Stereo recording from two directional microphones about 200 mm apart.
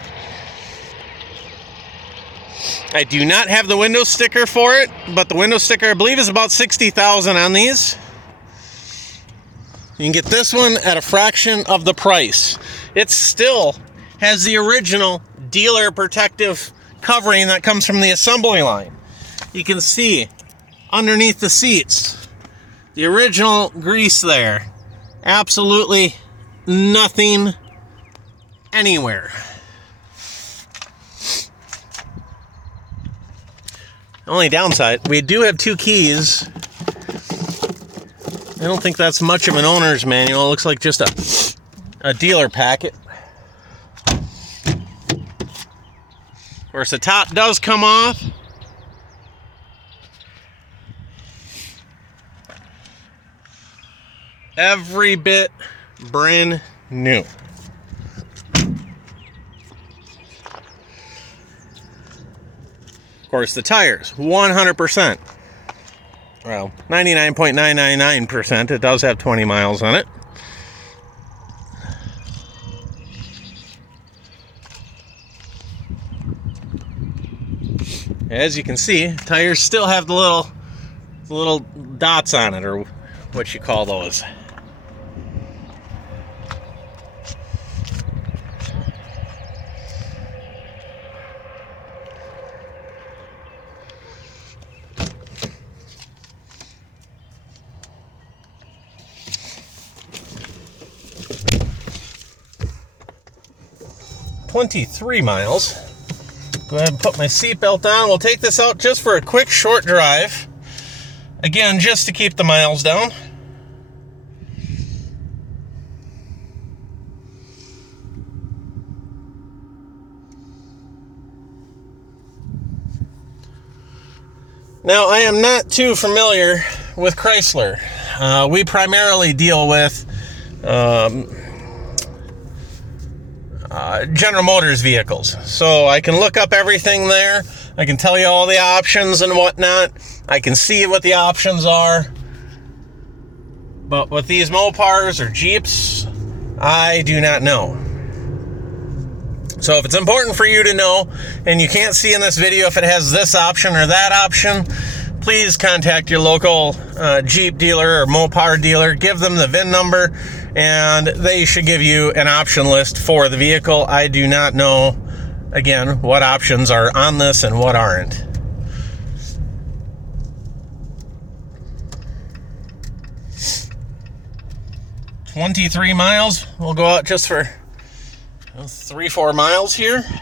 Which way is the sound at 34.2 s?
5° right (ahead or behind).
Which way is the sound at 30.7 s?
Centre (ahead or behind).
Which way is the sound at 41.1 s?
30° right (ahead or behind).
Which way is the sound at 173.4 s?
15° right (ahead or behind).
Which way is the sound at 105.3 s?
5° left (ahead or behind).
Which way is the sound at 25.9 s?
25° right (ahead or behind).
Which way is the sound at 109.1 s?
10° right (ahead or behind).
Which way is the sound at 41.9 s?
15° right (ahead or behind).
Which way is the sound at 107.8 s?
20° left (ahead or behind).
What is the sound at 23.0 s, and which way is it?
Speech, 20° right (ahead or behind).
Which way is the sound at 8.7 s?
15° right (ahead or behind).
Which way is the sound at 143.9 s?
20° right (ahead or behind).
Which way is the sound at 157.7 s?
10° right (ahead or behind).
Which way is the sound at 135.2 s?
15° right (ahead or behind).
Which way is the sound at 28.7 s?
10° left (ahead or behind).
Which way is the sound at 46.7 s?
5° right (ahead or behind).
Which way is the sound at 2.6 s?
5° right (ahead or behind).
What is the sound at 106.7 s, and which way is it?
Speech, 5° left (ahead or behind).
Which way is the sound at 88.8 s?
50° right (ahead or behind).